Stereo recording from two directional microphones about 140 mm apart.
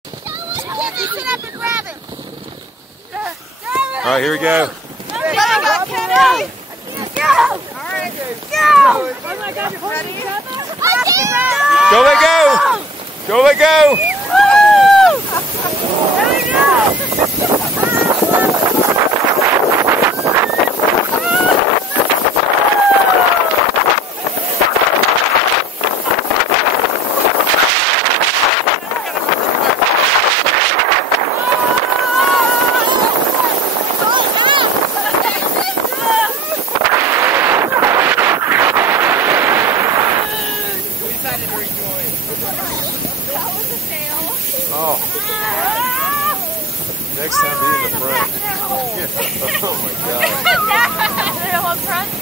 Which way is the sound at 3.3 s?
5° right (ahead or behind).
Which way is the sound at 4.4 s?
10° right (ahead or behind).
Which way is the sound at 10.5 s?
25° right (ahead or behind).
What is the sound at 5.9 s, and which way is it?
Speech, centre (ahead or behind).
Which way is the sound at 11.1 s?
20° right (ahead or behind).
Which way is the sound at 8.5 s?
Centre (ahead or behind).